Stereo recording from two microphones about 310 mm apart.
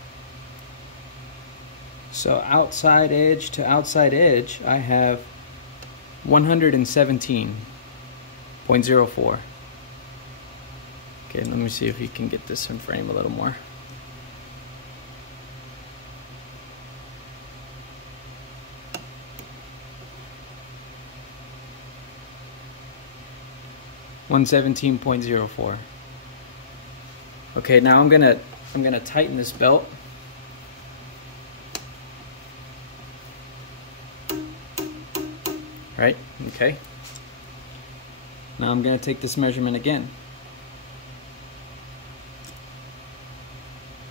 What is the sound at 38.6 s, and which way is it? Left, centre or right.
Speech, left.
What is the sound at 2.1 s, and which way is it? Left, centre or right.
Speech, left.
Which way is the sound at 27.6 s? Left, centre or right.
Left.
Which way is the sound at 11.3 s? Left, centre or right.
Left.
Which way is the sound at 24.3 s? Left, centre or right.
Left.